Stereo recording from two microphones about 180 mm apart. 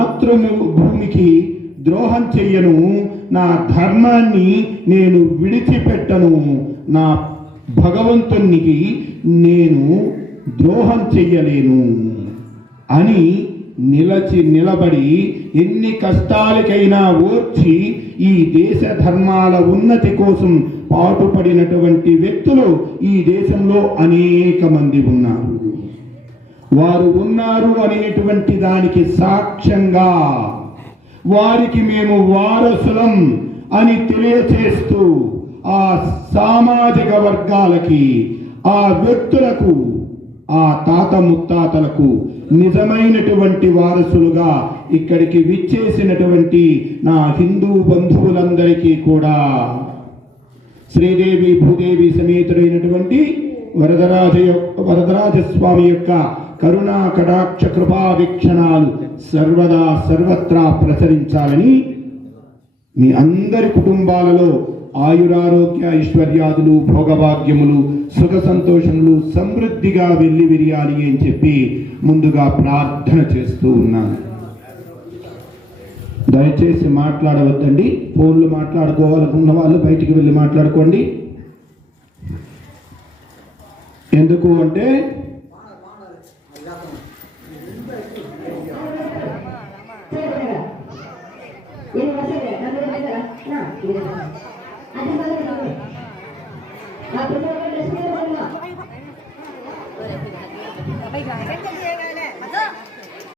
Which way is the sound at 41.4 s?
40° right (ahead or behind).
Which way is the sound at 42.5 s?
40° right (ahead or behind).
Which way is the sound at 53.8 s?
40° right (ahead or behind).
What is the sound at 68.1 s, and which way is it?
A man's voice, 50° right (ahead or behind).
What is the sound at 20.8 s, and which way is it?
Speech, 40° right (ahead or behind).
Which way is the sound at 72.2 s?
55° right (ahead or behind).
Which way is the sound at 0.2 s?
40° right (ahead or behind).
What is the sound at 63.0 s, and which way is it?
A man's voice, 50° right (ahead or behind).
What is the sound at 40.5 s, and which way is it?
Speech, 40° right (ahead or behind).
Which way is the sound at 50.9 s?
40° right (ahead or behind).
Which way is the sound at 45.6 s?
40° right (ahead or behind).